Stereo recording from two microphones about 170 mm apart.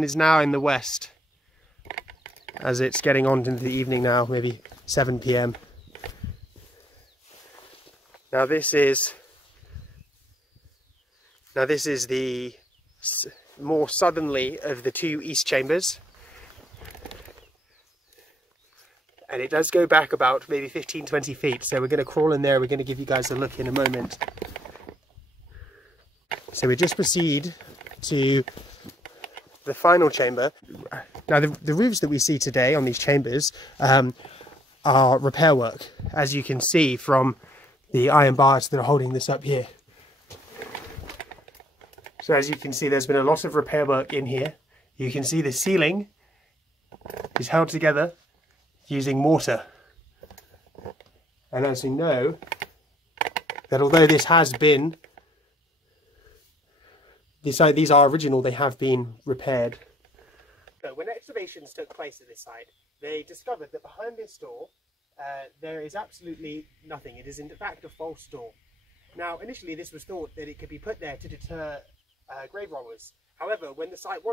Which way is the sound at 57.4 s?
35° left (ahead or behind).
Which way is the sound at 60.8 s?
15° right (ahead or behind).